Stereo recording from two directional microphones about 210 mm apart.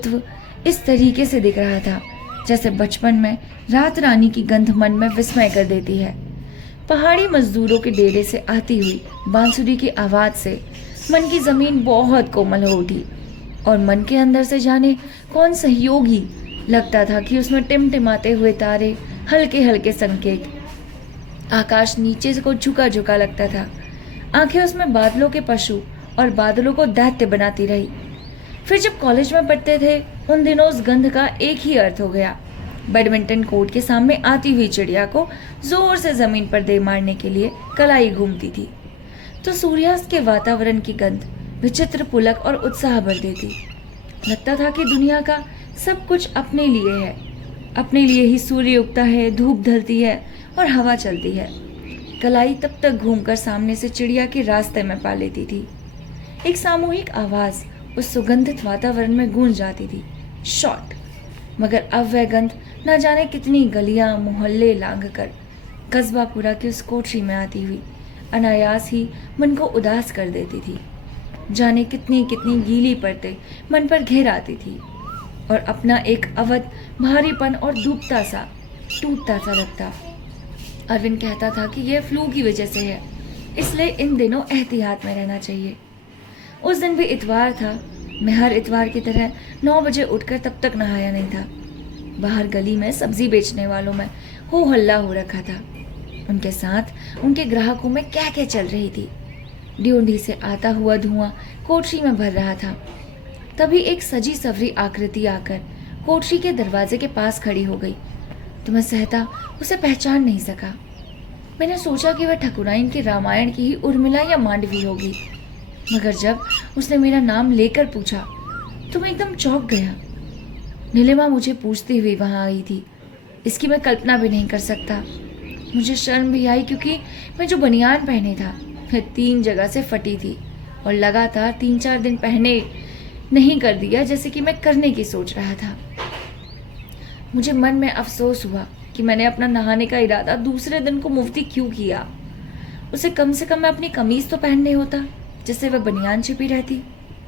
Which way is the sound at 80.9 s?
55° left (ahead or behind).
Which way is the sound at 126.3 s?
55° left (ahead or behind).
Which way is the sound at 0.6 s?
55° left (ahead or behind).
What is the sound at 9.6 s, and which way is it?
A woman's voice, 55° left (ahead or behind).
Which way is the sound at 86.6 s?
50° left (ahead or behind).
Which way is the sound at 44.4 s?
55° left (ahead or behind).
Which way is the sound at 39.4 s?
50° left (ahead or behind).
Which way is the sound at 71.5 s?
55° left (ahead or behind).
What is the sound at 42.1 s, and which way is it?
A woman's voice, 55° left (ahead or behind).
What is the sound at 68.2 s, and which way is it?
A woman's voice, 55° left (ahead or behind).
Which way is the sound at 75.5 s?
55° left (ahead or behind).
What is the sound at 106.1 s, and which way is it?
A woman's voice, 50° left (ahead or behind).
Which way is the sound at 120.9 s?
55° left (ahead or behind).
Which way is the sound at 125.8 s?
55° left (ahead or behind).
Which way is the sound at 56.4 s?
50° left (ahead or behind).